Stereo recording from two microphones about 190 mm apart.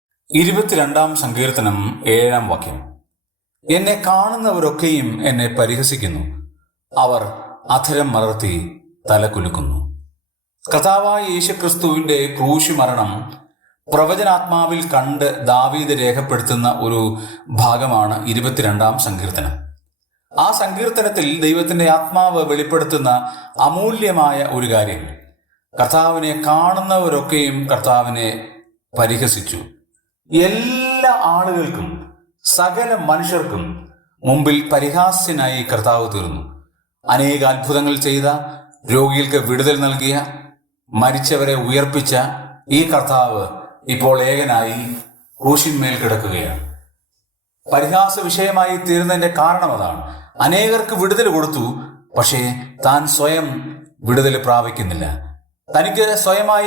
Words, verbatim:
ഇരുപത്തിരണ്ടാം സങ്കീർത്തനം ഏഴാം വാക്യം. എന്നെ കാണുന്നവരൊക്കെയും എന്നെ പരിഹസിക്കുന്നു, അവർ അധരം മലർത്തി തല കുലുക്കുന്നു. കർത്താവായ യേശുക്രിസ്തുവിന്റെ ക്രൂശ് മരണം പ്രവചനാത്മാവിൽ കണ്ട് ദാവീദ് രേഖപ്പെടുത്തുന്ന ഒരു ഭാഗമാണ് ഇരുപത്തിരണ്ടാം സങ്കീർത്തനം. ആ സങ്കീർത്തനത്തിൽ ദൈവത്തിന്റെ ആത്മാവ് വെളിപ്പെടുത്തുന്ന അമൂല്യമായ ഒരു കാര്യം, കർത്താവിനെ കാണുന്നവരൊക്കെയും കർത്താവിനെ പരിഹസിച്ചു. എല്ലാ ആളുകൾക്കും, സകല മനുഷ്യർക്കും മുമ്പിൽ പരിഹാസ്യനായി കർത്താവ് തീർന്നു. അനേക അത്ഭുതങ്ങൾ ചെയ്ത, രോഗികൾക്ക് വിടുതൽ നൽകിയ, മരിച്ചവരെ ഉയർപ്പിച്ച ഈ കർത്താവ് ഇപ്പോൾ ഏകനായി ക്രൂശിന്മേൽ കിടക്കുകയാണ്. പരിഹാസ വിഷയമായി തീർന്നതിന്റെ കാരണം അതാണ്. അനേകർക്ക് വിടുതൽ കൊടുത്തു, പക്ഷേ താൻ സ്വയം വിടുതൽ പ്രാപിക്കുന്നില്ല. തനിക്ക് സ്വയമായി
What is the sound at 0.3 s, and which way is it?
A man's voice, 30° right (ahead or behind).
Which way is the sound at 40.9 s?
20° right (ahead or behind).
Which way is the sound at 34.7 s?
25° right (ahead or behind).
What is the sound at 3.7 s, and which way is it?
Speech, 30° right (ahead or behind).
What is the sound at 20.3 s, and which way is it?
A man's voice, 30° right (ahead or behind).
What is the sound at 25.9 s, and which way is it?
Speech, 30° right (ahead or behind).